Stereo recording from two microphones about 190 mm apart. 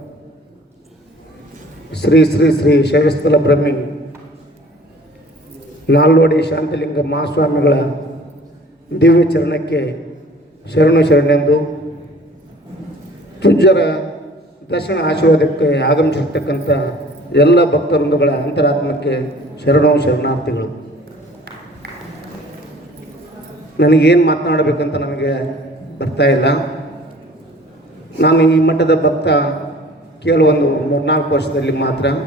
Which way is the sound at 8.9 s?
60° left (ahead or behind).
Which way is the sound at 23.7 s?
65° left (ahead or behind).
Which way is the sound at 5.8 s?
65° left (ahead or behind).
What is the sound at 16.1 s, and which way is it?
A man's voice, 60° left (ahead or behind).